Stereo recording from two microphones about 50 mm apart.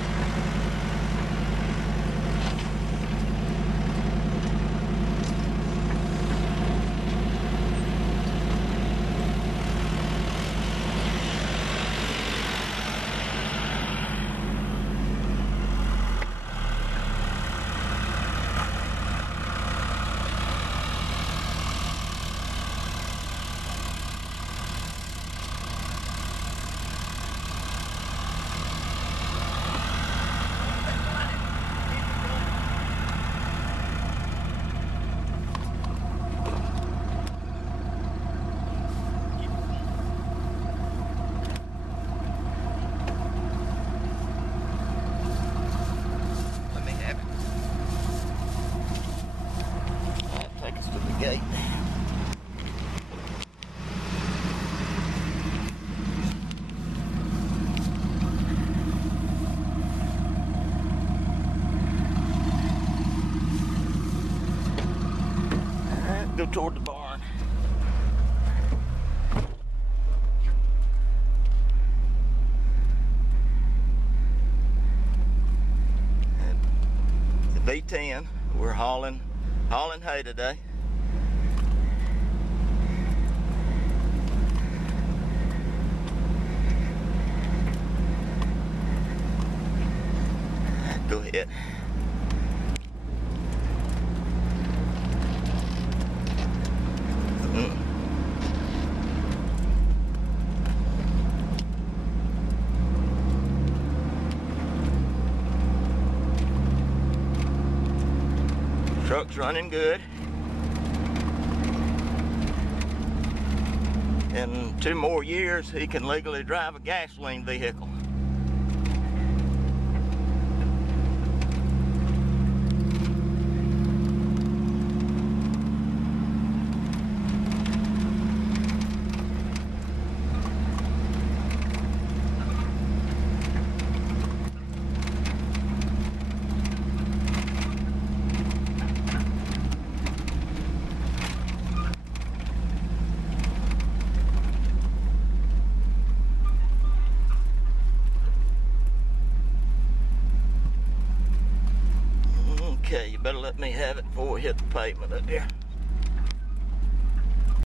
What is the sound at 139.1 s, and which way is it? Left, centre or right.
Vehicle, right.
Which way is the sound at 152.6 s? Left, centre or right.
Centre.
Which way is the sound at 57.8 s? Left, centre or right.
Centre.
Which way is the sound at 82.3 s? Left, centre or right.
Centre.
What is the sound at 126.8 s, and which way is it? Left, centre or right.
Wood, left.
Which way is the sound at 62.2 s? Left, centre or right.
Centre.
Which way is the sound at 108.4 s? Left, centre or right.
Centre.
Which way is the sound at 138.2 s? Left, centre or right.
Right.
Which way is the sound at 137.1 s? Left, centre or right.
Right.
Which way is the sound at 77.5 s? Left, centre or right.
Left.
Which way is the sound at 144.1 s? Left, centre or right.
Centre.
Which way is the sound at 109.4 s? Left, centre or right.
Centre.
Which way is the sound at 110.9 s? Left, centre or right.
Centre.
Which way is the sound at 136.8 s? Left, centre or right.
Centre.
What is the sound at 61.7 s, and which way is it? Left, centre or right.
Vehicle, right.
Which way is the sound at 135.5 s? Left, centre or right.
Centre.